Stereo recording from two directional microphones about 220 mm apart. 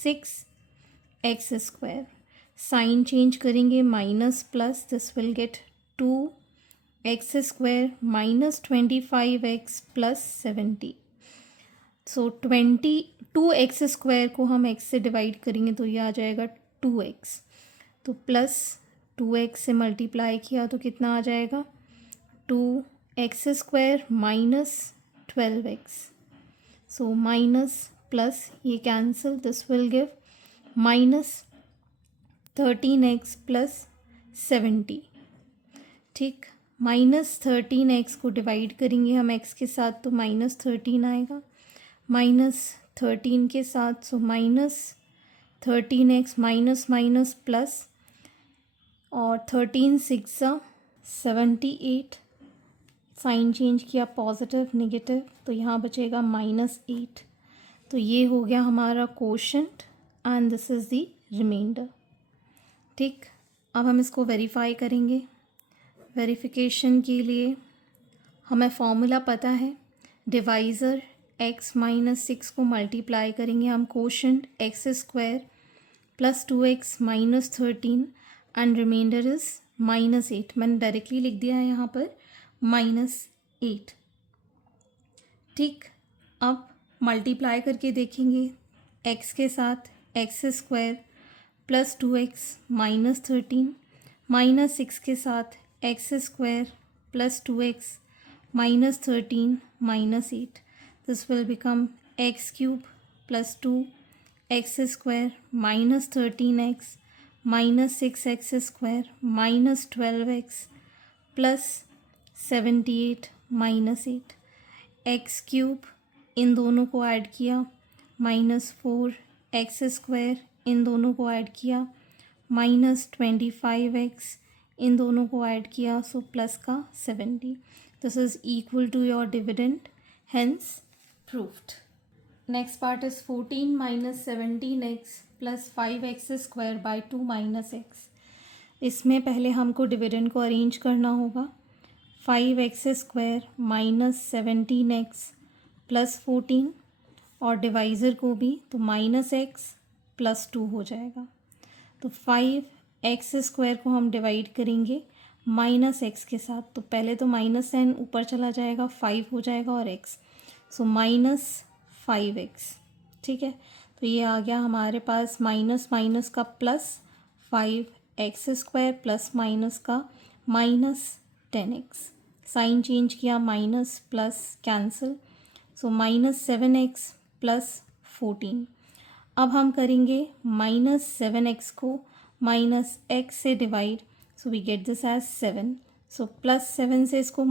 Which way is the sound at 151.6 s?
30° right (ahead or behind).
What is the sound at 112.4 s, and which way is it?
Speech, 35° right (ahead or behind).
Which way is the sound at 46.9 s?
35° right (ahead or behind).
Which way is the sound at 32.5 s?
35° right (ahead or behind).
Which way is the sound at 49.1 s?
35° right (ahead or behind).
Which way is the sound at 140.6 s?
30° right (ahead or behind).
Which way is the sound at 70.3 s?
40° right (ahead or behind).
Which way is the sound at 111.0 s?
35° right (ahead or behind).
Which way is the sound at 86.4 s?
40° right (ahead or behind).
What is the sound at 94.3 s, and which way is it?
A woman's voice, 40° right (ahead or behind).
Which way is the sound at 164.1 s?
25° right (ahead or behind).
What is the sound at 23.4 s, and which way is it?
A woman's voice, 35° right (ahead or behind).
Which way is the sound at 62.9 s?
35° right (ahead or behind).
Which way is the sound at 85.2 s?
40° right (ahead or behind).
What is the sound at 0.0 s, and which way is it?
A woman's voice, 35° right (ahead or behind).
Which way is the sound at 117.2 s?
35° right (ahead or behind).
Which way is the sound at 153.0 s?
30° right (ahead or behind).